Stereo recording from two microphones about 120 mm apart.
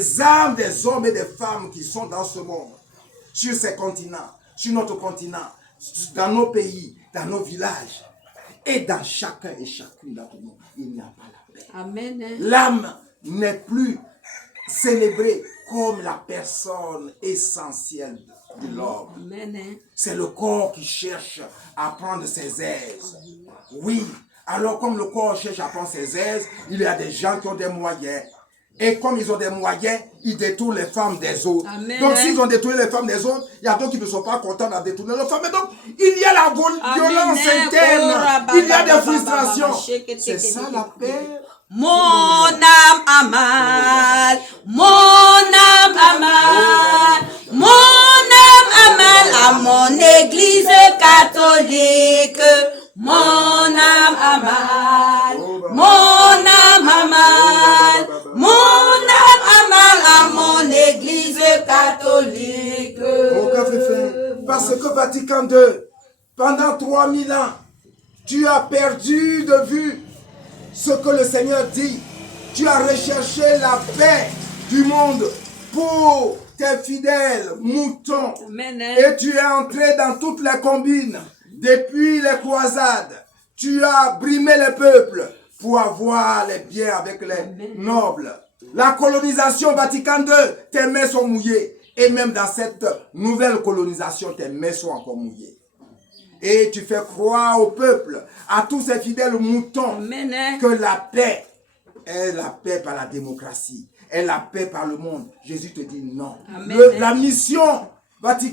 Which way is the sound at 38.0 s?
5° right (ahead or behind).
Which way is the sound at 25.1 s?
15° left (ahead or behind).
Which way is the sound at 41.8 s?
Centre (ahead or behind).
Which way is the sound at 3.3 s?
20° left (ahead or behind).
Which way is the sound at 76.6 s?
20° left (ahead or behind).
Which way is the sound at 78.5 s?
10° left (ahead or behind).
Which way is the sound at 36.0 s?
10° left (ahead or behind).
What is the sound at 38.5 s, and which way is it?
Speech, 15° left (ahead or behind).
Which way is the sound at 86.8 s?
15° left (ahead or behind).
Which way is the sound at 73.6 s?
30° left (ahead or behind).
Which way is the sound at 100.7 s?
15° left (ahead or behind).